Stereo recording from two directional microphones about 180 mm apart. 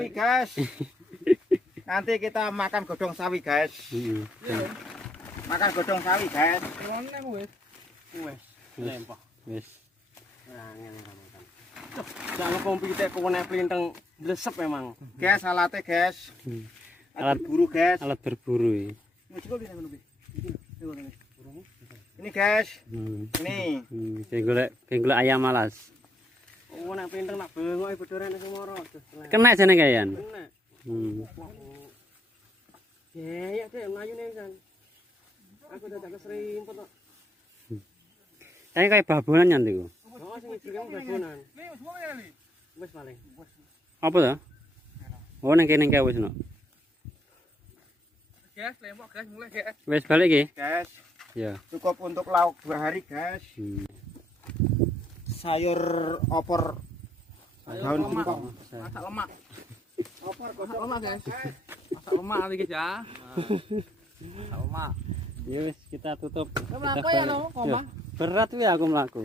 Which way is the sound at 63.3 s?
30° right (ahead or behind).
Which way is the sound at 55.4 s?
35° left (ahead or behind).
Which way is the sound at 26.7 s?
Centre (ahead or behind).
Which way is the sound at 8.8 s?
10° right (ahead or behind).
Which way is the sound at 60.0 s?
20° right (ahead or behind).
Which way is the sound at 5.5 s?
20° left (ahead or behind).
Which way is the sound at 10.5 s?
10° left (ahead or behind).